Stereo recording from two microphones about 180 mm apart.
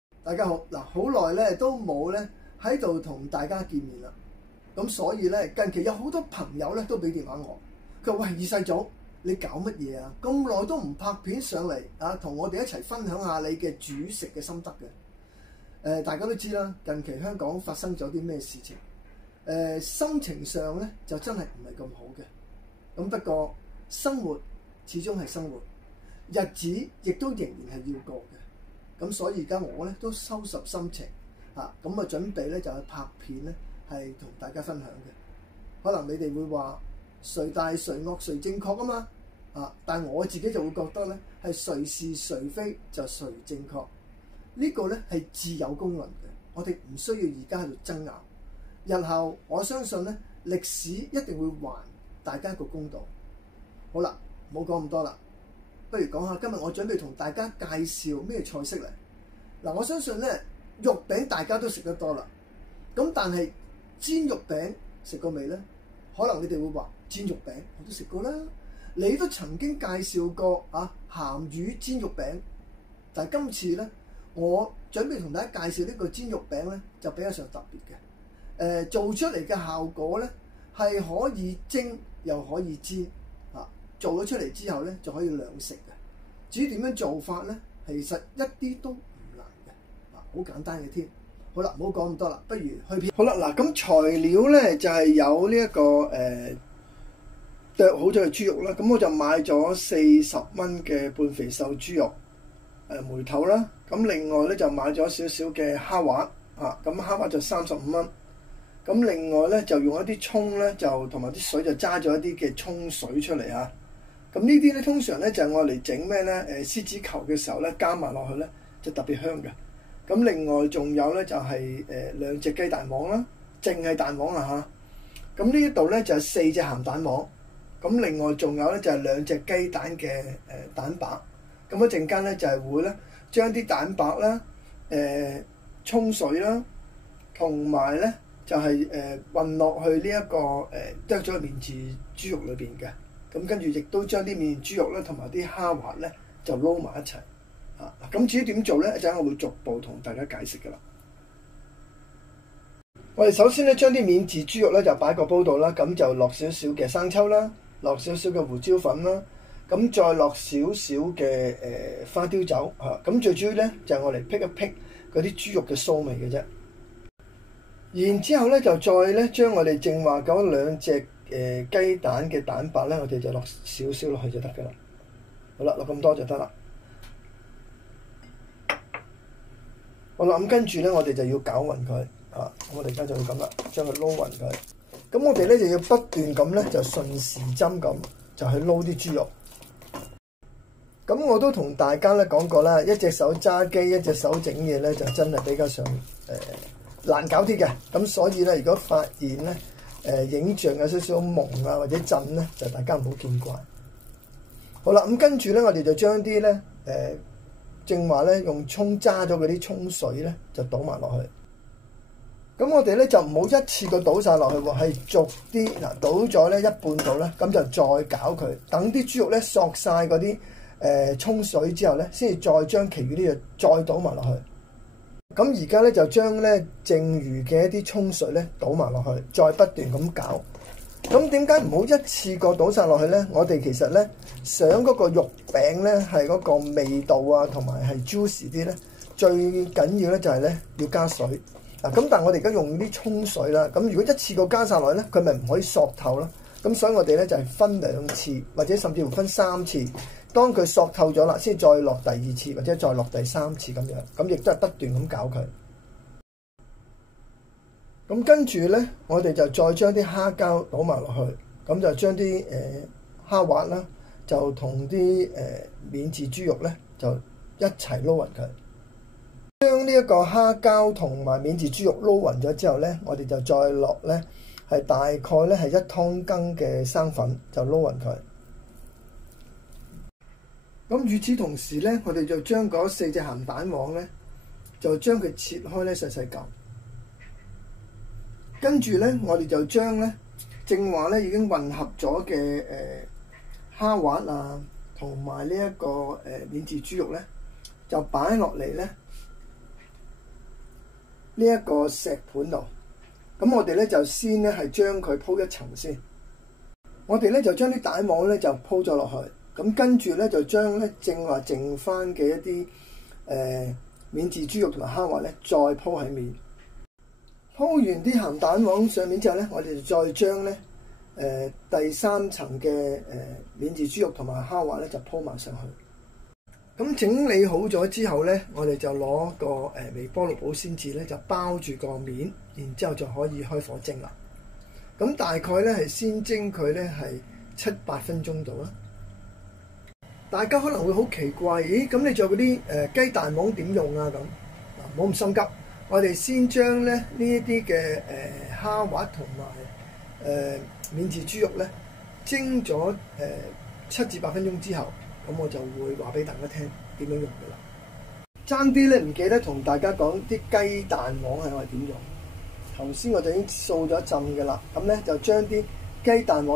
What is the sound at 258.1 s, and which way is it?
Speech, 20° left (ahead or behind).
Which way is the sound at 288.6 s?
15° left (ahead or behind).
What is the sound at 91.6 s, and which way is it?
Speech, 25° right (ahead or behind).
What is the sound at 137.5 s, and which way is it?
Speech, 10° left (ahead or behind).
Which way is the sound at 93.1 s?
Centre (ahead or behind).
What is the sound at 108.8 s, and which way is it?
Speech, centre (ahead or behind).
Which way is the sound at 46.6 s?
25° right (ahead or behind).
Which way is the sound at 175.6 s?
5° right (ahead or behind).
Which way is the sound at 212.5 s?
20° left (ahead or behind).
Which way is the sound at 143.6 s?
Centre (ahead or behind).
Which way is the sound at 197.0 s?
15° left (ahead or behind).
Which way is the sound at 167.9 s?
5° right (ahead or behind).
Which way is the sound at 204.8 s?
15° left (ahead or behind).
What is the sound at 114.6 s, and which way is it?
Speech, 5° left (ahead or behind).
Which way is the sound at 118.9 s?
5° left (ahead or behind).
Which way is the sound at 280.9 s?
15° left (ahead or behind).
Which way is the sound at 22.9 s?
25° right (ahead or behind).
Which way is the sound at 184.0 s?
20° left (ahead or behind).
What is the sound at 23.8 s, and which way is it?
Speech, 25° right (ahead or behind).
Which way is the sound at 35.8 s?
25° right (ahead or behind).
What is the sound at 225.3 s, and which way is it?
Speech, 20° left (ahead or behind).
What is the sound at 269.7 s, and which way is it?
Speech, 20° left (ahead or behind).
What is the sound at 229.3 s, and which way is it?
Speech, 15° left (ahead or behind).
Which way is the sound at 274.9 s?
25° left (ahead or behind).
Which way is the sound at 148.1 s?
5° left (ahead or behind).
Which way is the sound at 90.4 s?
25° right (ahead or behind).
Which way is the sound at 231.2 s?
15° left (ahead or behind).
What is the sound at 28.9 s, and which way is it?
Speech, 25° right (ahead or behind).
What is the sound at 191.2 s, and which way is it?
Speech, 15° left (ahead or behind).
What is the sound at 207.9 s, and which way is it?
Speech, 20° left (ahead or behind).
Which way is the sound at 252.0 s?
15° left (ahead or behind).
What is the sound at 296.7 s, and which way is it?
Speech, 15° left (ahead or behind).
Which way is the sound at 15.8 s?
25° right (ahead or behind).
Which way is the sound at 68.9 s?
25° right (ahead or behind).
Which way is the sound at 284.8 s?
15° left (ahead or behind).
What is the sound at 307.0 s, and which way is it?
Speech, 15° left (ahead or behind).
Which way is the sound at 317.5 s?
15° left (ahead or behind).